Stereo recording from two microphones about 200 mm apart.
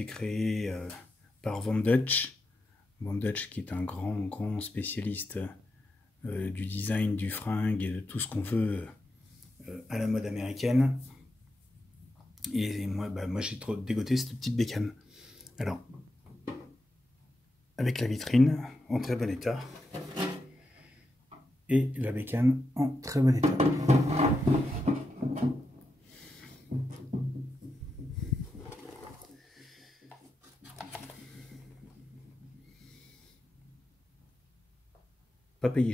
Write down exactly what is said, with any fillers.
créé euh, par Von Dutch. Von Dutch qui est un grand, grand spécialiste euh, du design, du fringue et de tout ce qu'on veut euh, à la mode américaine. Et moi, bah, moi j'ai trop dégoté cette petite bécane. Alors, avec la vitrine en très bon état et la bécane en très bon état. Pas payé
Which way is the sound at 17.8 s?
Centre (ahead or behind).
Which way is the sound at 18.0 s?
Centre (ahead or behind).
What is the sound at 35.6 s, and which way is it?
Speech, 5° left (ahead or behind).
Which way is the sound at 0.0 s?
5° left (ahead or behind).